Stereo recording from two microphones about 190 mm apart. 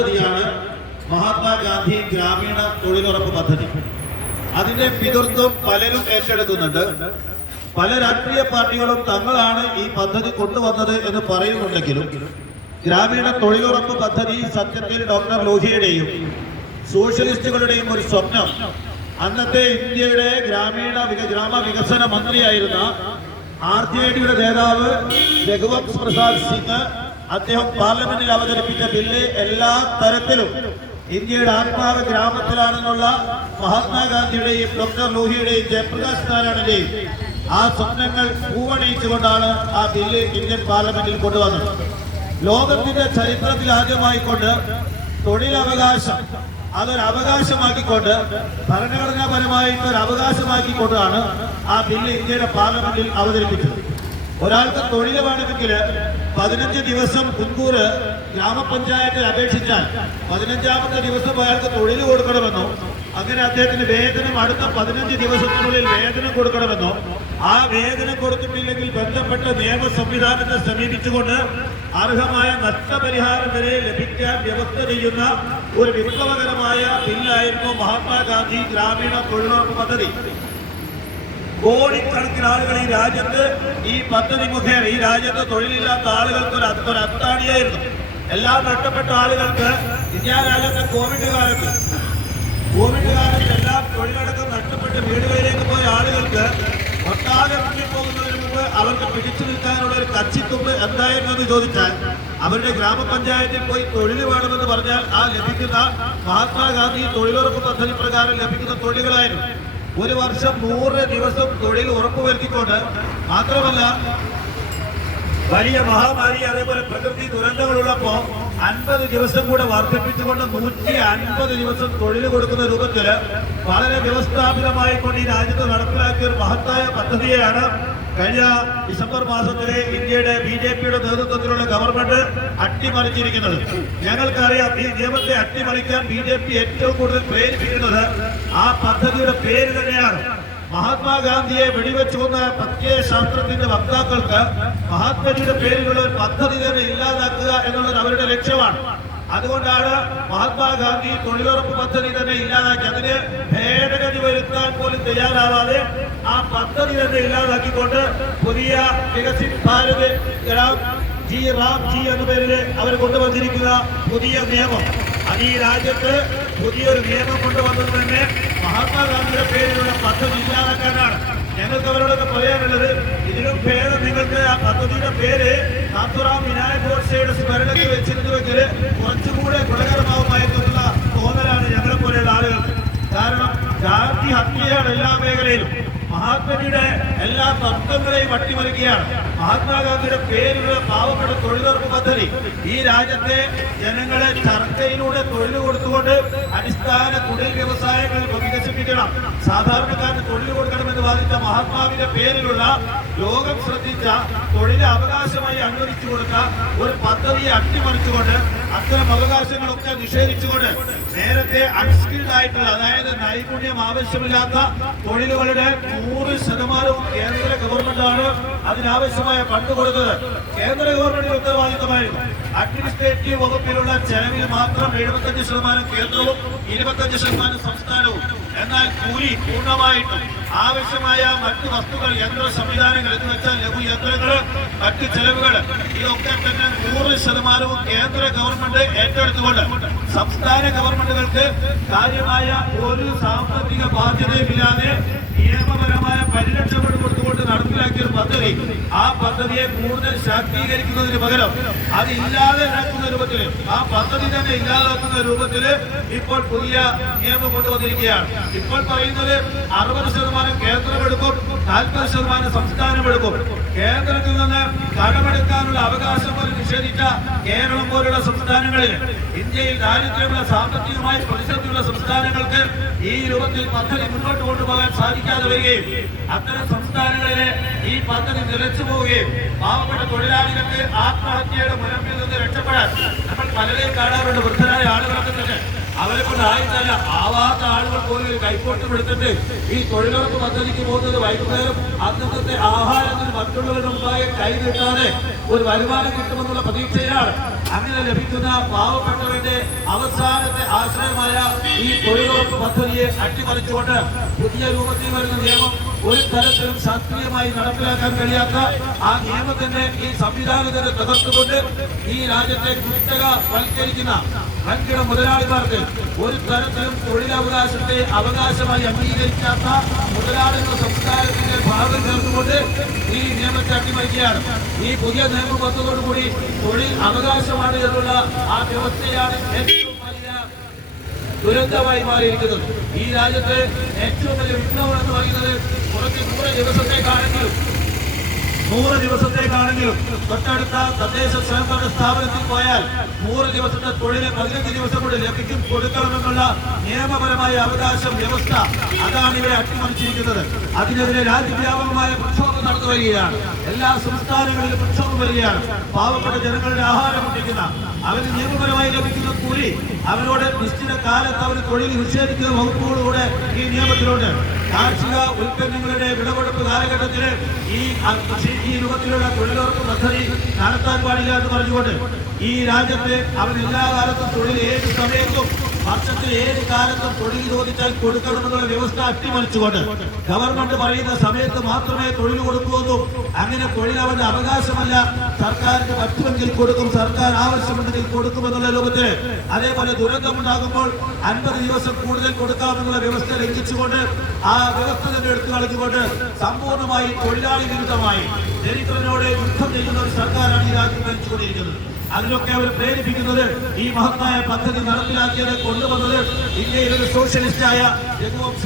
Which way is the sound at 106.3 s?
15° left (ahead or behind).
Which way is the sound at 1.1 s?
45° left (ahead or behind).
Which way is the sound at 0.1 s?
50° left (ahead or behind).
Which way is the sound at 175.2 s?
15° left (ahead or behind).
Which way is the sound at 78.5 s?
20° left (ahead or behind).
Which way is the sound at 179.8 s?
15° left (ahead or behind).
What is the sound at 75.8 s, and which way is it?
A man's voice, 40° left (ahead or behind).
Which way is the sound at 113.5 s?
20° left (ahead or behind).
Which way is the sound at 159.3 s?
15° left (ahead or behind).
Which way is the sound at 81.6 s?
10° left (ahead or behind).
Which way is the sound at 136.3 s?
15° left (ahead or behind).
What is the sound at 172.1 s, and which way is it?
A man's voice, 15° left (ahead or behind).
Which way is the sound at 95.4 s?
20° left (ahead or behind).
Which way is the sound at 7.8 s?
15° left (ahead or behind).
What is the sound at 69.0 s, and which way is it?
A man's voice, 25° left (ahead or behind).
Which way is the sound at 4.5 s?
25° left (ahead or behind).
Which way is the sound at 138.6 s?
15° left (ahead or behind).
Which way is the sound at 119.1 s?
15° left (ahead or behind).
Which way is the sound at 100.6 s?
20° left (ahead or behind).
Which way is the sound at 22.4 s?
10° left (ahead or behind).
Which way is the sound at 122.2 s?
15° left (ahead or behind).